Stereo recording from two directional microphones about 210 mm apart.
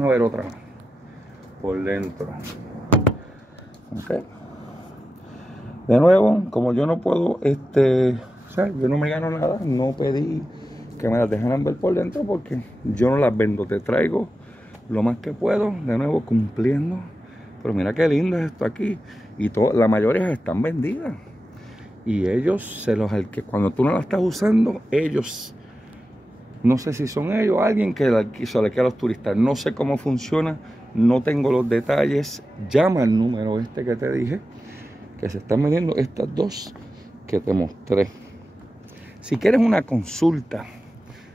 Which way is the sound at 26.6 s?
15° right (ahead or behind).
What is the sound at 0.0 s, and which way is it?
Speech, 10° right (ahead or behind).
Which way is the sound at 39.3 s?
Centre (ahead or behind).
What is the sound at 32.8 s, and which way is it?
Speech, 15° right (ahead or behind).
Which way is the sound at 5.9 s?
Centre (ahead or behind).